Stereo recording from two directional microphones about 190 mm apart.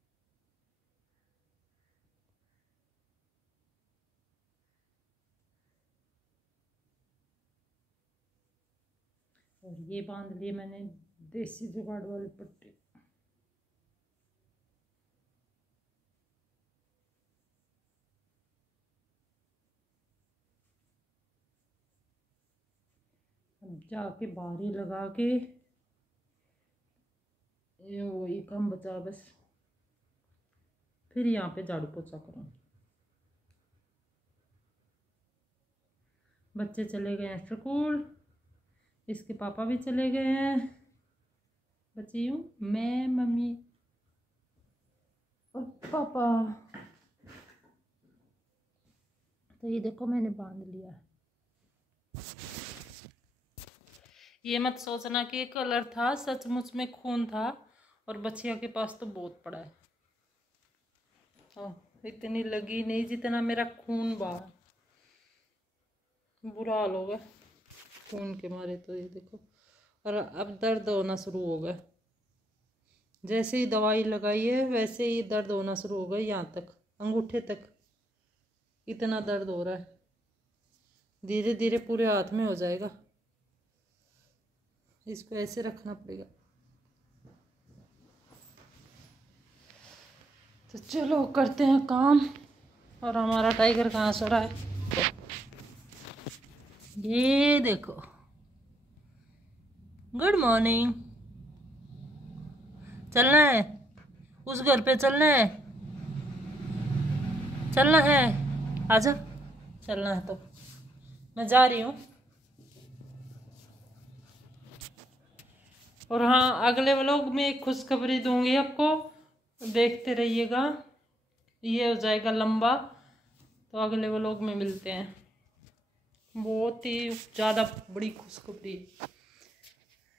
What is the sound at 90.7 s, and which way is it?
Speech, centre (ahead or behind).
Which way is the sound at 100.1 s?
10° right (ahead or behind).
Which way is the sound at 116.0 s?
Centre (ahead or behind).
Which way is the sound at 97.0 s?
5° right (ahead or behind).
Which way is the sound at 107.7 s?
10° right (ahead or behind).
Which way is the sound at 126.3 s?
Centre (ahead or behind).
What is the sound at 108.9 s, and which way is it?
A woman's voice, 15° right (ahead or behind).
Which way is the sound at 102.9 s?
15° right (ahead or behind).